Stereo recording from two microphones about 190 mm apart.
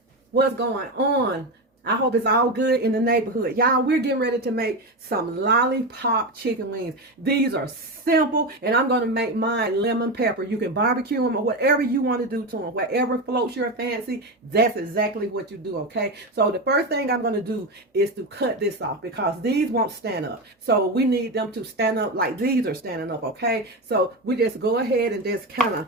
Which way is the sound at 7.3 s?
55° right (ahead or behind).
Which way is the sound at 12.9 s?
60° right (ahead or behind).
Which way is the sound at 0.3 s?
65° right (ahead or behind).